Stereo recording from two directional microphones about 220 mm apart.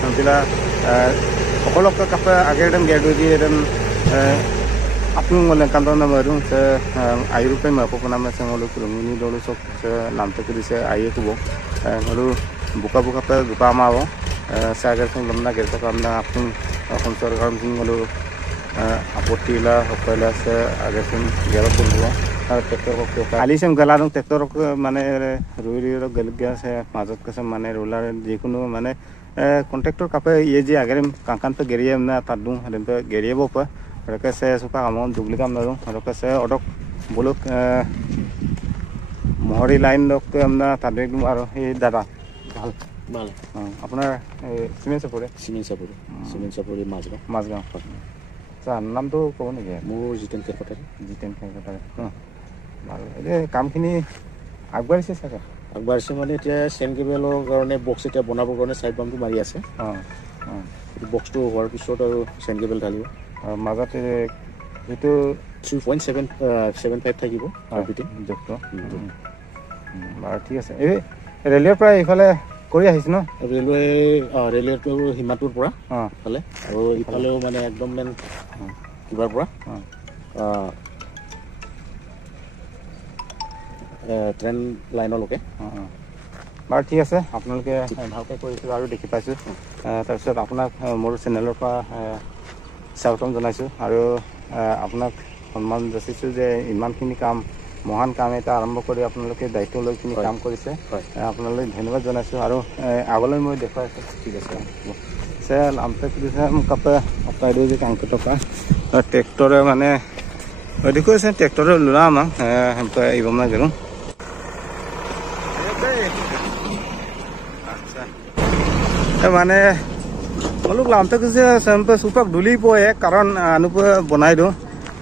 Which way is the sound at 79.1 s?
10° left (ahead or behind).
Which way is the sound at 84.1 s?
25° left (ahead or behind).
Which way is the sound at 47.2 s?
Centre (ahead or behind).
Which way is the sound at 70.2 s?
5° right (ahead or behind).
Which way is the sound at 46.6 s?
30° left (ahead or behind).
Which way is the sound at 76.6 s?
40° left (ahead or behind).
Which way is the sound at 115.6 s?
15° right (ahead or behind).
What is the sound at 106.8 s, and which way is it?
Speech, 20° right (ahead or behind).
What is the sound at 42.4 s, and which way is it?
Speech, 15° right (ahead or behind).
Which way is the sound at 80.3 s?
20° left (ahead or behind).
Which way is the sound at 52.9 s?
5° right (ahead or behind).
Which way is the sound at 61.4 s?
25° left (ahead or behind).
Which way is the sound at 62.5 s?
20° left (ahead or behind).